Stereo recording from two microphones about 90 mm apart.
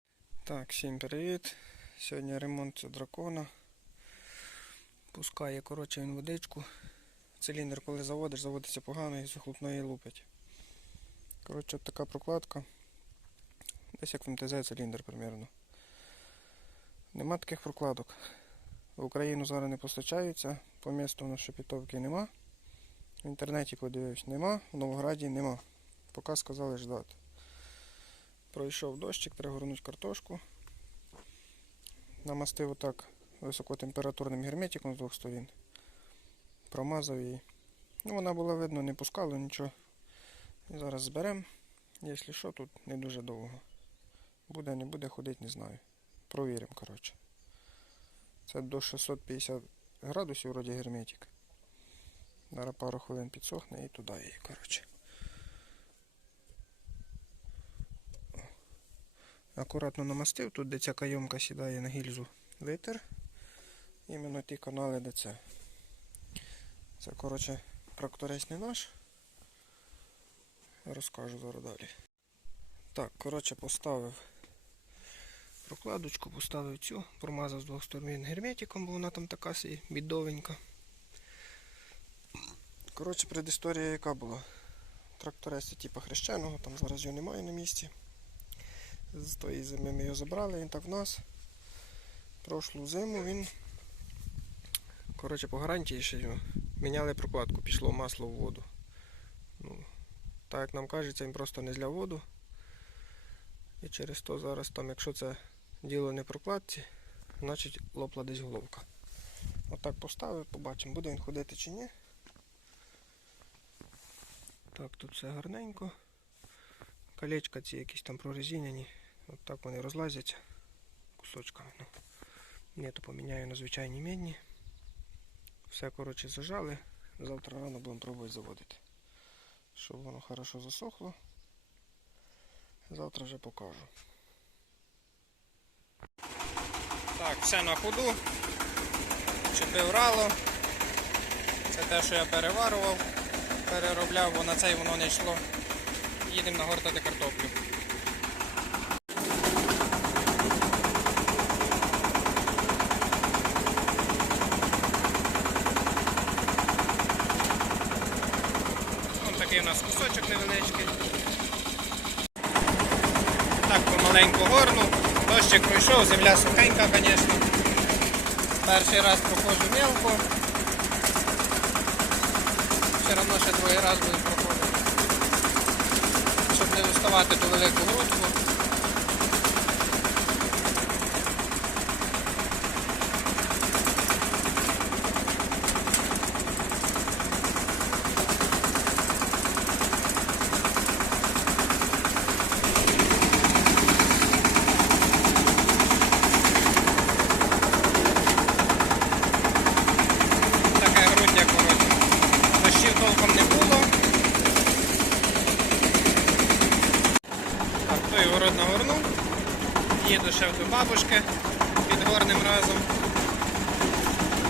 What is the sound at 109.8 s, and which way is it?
Speech, 20° left (ahead or behind).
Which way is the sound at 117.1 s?
10° left (ahead or behind).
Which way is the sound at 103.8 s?
25° left (ahead or behind).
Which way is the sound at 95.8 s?
Centre (ahead or behind).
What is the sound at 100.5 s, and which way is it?
Speech, 20° left (ahead or behind).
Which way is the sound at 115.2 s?
5° left (ahead or behind).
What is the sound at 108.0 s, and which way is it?
Speech, 40° left (ahead or behind).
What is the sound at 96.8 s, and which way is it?
Speech, 30° left (ahead or behind).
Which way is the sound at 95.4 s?
15° left (ahead or behind).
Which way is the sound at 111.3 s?
45° left (ahead or behind).